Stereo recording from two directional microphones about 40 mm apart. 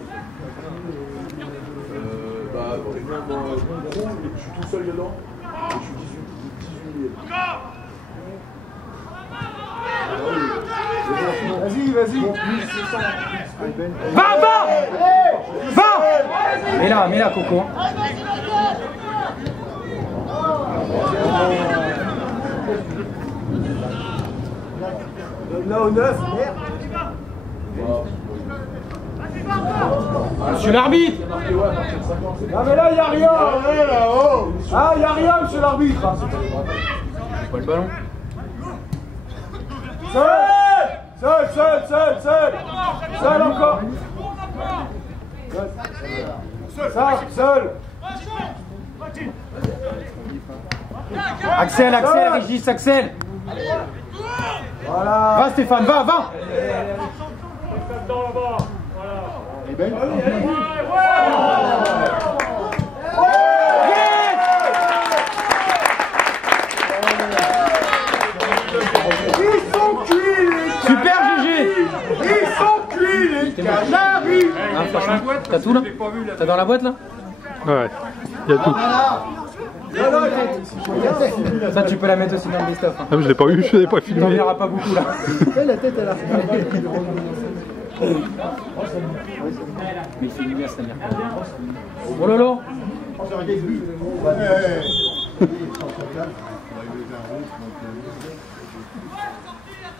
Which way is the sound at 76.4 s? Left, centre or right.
Left.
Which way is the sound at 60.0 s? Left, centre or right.
Left.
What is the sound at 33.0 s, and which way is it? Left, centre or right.
A man's voice, left.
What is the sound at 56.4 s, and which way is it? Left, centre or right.
Speech, left.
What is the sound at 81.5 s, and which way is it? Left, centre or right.
Speech, left.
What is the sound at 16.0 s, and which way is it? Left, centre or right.
Speech, left.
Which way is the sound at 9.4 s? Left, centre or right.
Centre.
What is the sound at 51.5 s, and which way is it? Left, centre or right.
Speech, left.